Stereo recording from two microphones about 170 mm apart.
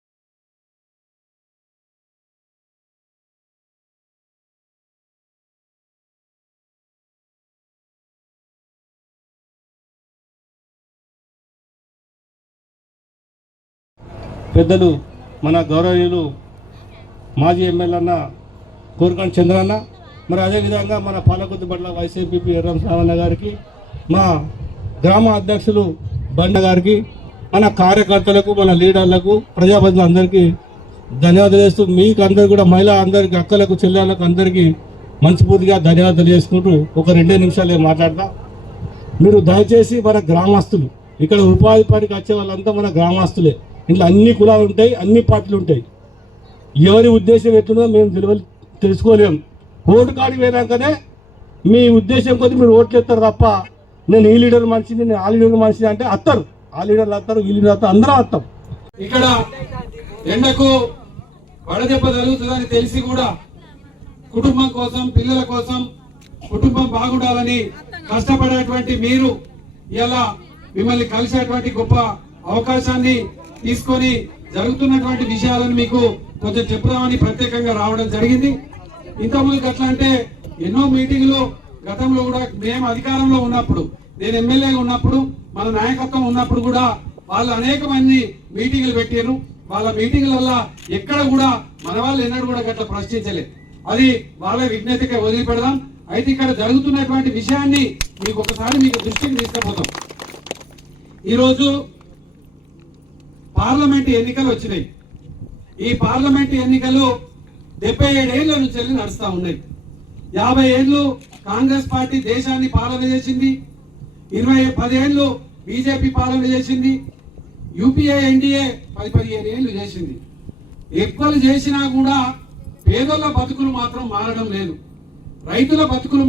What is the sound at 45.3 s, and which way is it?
A man's voice, 30° right (ahead or behind).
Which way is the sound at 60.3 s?
65° right (ahead or behind).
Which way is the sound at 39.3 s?
20° right (ahead or behind).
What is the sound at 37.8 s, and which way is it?
A man's voice, 30° right (ahead or behind).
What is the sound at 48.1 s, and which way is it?
A man's voice, 30° right (ahead or behind).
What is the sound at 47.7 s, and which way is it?
Speech, 10° right (ahead or behind).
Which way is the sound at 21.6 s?
45° right (ahead or behind).